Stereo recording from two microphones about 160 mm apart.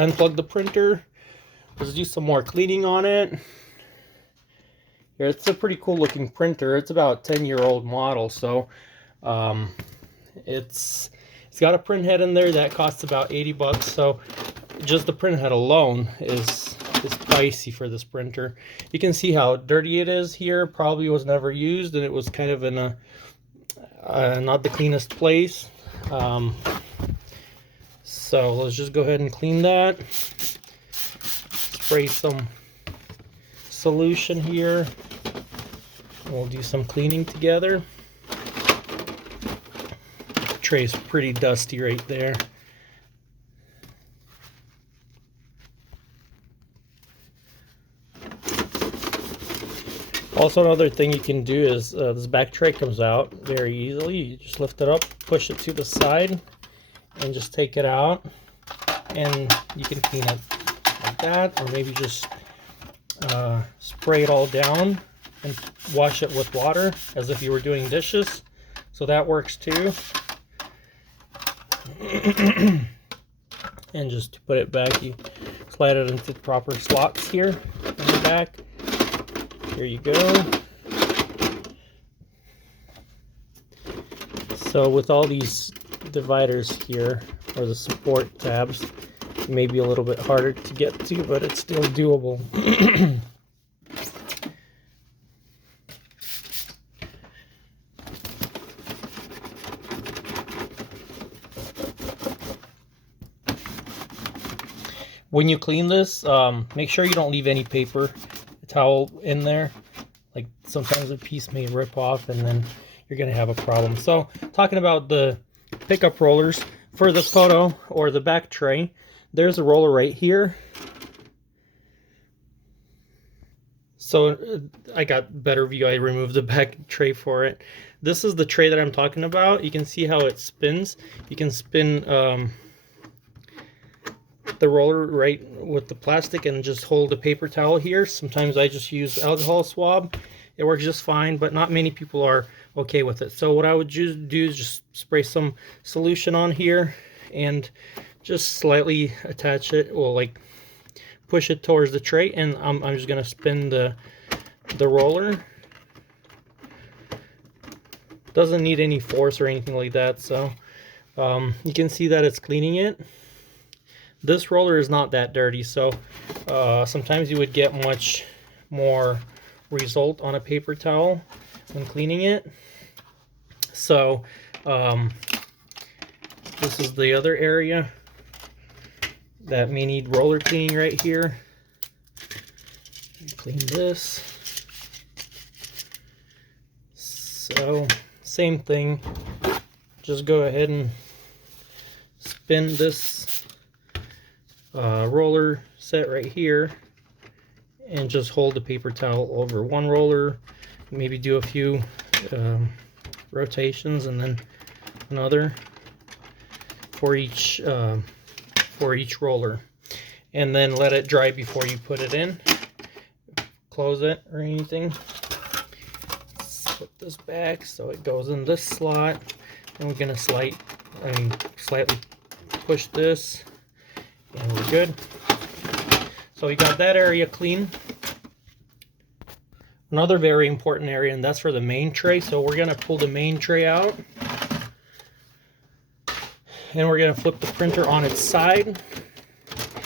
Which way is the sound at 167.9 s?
55° right (ahead or behind).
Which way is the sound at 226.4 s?
60° right (ahead or behind).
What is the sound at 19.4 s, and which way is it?
Speech, 20° right (ahead or behind).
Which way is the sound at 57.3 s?
25° left (ahead or behind).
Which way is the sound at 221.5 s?
80° right.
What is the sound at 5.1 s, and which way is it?
Speech, 25° left (ahead or behind).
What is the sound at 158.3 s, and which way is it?
Speech, 65° right (ahead or behind).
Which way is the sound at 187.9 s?
45° right (ahead or behind).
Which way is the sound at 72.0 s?
50° left (ahead or behind).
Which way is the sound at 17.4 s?
40° right (ahead or behind).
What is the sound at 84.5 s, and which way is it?
Speech, 40° left (ahead or behind).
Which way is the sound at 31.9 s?
55° right (ahead or behind).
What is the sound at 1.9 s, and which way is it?
Speech, 30° right (ahead or behind).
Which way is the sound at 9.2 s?
20° right (ahead or behind).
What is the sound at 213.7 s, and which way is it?
Speech, 65° right (ahead or behind).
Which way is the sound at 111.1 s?
50° left (ahead or behind).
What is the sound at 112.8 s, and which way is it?
Speech, 50° left (ahead or behind).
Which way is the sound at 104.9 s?
40° left (ahead or behind).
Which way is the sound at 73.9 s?
40° left (ahead or behind).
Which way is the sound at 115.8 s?
60° left (ahead or behind).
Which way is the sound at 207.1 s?
75° right (ahead or behind).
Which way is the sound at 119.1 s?
30° left (ahead or behind).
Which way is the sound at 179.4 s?
60° right (ahead or behind).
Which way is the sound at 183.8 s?
65° right (ahead or behind).